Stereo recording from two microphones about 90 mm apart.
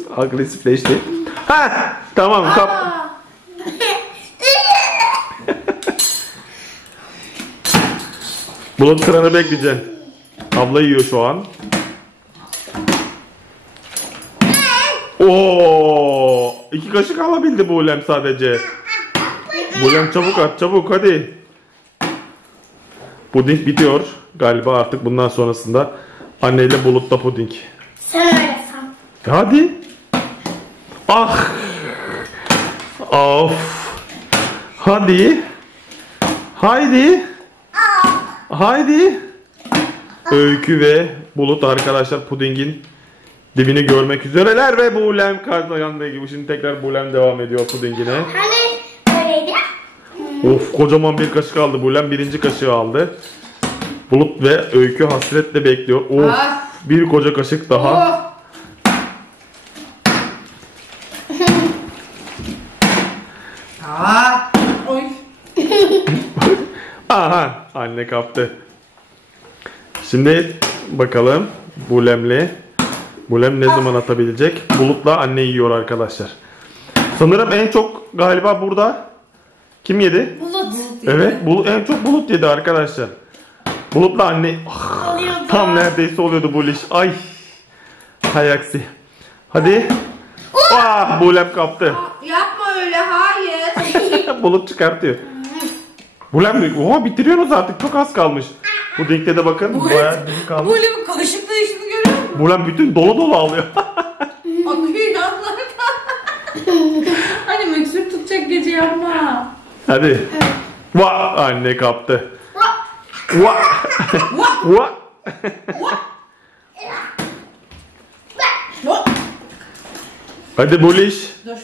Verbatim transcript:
Agresifleşti. Ha, tamam kap. Bulut kıranı bekleyeceksin. Abla yiyor şu an. Oo, iki kaşık alabildi bu Bulem sadece. Bulem çabuk at, çabuk hadi. Puding bitiyor galiba artık bundan sonrasında anneyle Bulut'ta puding. Sen öyle san. Hadi. Ah. Of. Hadi. Haydi. Haydi. Öykü ve Bulut arkadaşlar pudingin dibini görmek üzereler ve Bulem kazandığı gibi. Şimdi tekrar Bulem devam ediyor pudingine. Hani öyleydi. Of, kocaman bir kaşık aldı Bulem. Birinci kaşığı aldı. Bulut ve Öykü hasretle bekliyor. Of, bir koca kaşık daha. Aha, anne kaptı. Şimdi bakalım Bulem'le Bulem ne zaman atabilecek? Bulut'la anne yiyor arkadaşlar. Sanırım en çok galiba burada kim yedi? Bulut. Evet, Bulut, en çok Bulut yedi arkadaşlar. Bulut'la anne oh, tam neredeyse oluyordu bu iş. Ay. Hay aksi. Hadi. Ah, Bulem kaptı. Yapma öyle, hayır. Bulut çıkartıyor. Bulem, oha bitiriyorsunuz artık, çok az kalmış. Puding'de de bakın bayağı dibi kalmış. Bulem'in kaşıkla işini görüyor musun? Bulem bütün dolu dolu alıyor. Akıyor yanlardan. Hani müksür tutacak gece yapma. Hadi. Vah, anne kaptı. Vah. Vah. Hadi Buliş.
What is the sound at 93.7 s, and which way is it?
Chuckle, 20° left (ahead or behind).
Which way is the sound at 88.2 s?
15° left (ahead or behind).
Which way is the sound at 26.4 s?
15° left (ahead or behind).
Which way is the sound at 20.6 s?
15° left (ahead or behind).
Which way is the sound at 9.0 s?
10° left (ahead or behind).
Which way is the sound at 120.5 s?
15° left (ahead or behind).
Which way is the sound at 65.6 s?
15° left (ahead or behind).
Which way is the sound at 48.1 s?
20° left (ahead or behind).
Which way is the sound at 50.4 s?
15° left (ahead or behind).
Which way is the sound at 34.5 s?
15° left (ahead or behind).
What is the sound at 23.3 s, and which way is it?
A man's voice, 15° left (ahead or behind).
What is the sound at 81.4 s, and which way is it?
A man's voice, 20° left (ahead or behind).